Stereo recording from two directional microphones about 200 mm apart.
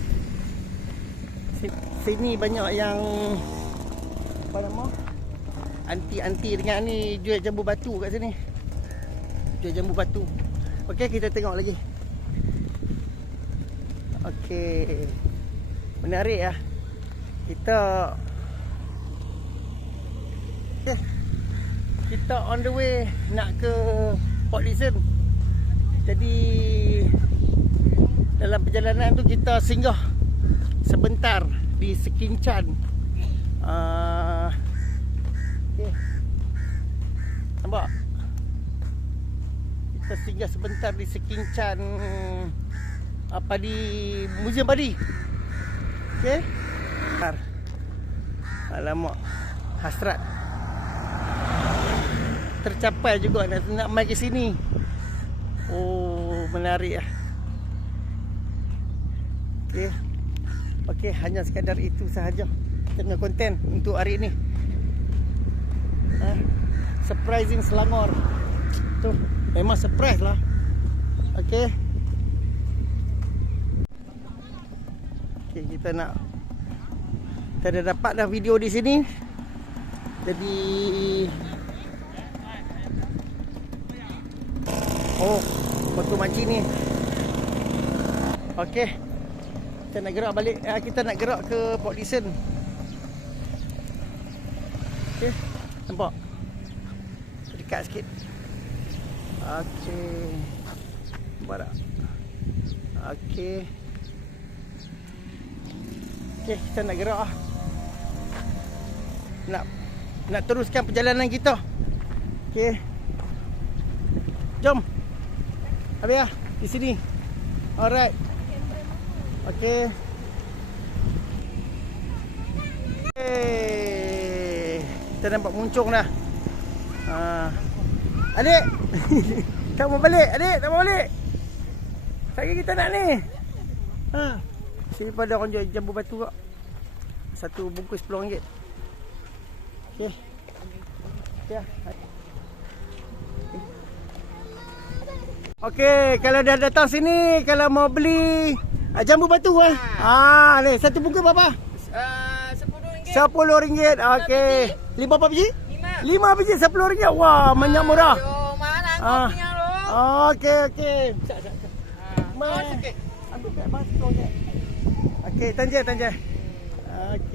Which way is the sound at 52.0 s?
60° left (ahead or behind).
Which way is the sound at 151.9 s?
Centre (ahead or behind).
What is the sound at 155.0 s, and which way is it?
Speech, 30° left (ahead or behind).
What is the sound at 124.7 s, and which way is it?
Vehicle, 45° right (ahead or behind).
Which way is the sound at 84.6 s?
40° right (ahead or behind).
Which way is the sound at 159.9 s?
20° left (ahead or behind).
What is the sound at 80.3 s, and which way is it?
Speech, 15° left (ahead or behind).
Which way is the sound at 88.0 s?
20° right (ahead or behind).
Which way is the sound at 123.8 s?
35° right (ahead or behind).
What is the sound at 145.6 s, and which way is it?
Speech, 10° left (ahead or behind).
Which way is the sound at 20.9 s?
15° left (ahead or behind).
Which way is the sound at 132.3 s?
10° left (ahead or behind).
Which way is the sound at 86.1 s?
10° right (ahead or behind).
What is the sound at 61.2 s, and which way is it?
Speech, 10° right (ahead or behind).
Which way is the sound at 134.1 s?
25° left (ahead or behind).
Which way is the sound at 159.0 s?
10° left (ahead or behind).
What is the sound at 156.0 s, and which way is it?
Speech, 20° left (ahead or behind).